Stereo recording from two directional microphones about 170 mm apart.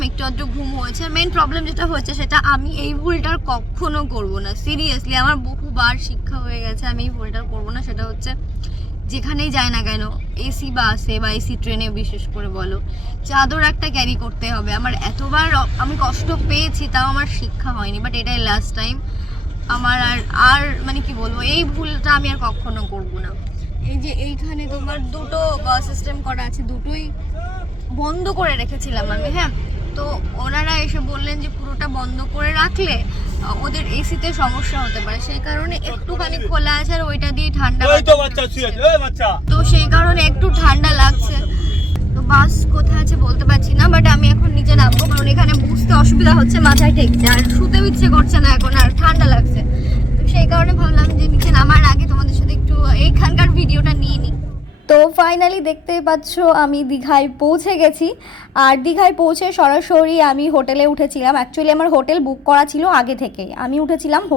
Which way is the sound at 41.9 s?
10° right (ahead or behind).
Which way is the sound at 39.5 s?
5° right (ahead or behind).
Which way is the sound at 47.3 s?
5° right (ahead or behind).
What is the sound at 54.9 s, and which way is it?
A woman's voice, 25° left (ahead or behind).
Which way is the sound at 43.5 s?
5° left (ahead or behind).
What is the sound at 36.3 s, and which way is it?
Speech, centre (ahead or behind).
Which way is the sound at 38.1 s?
30° left (ahead or behind).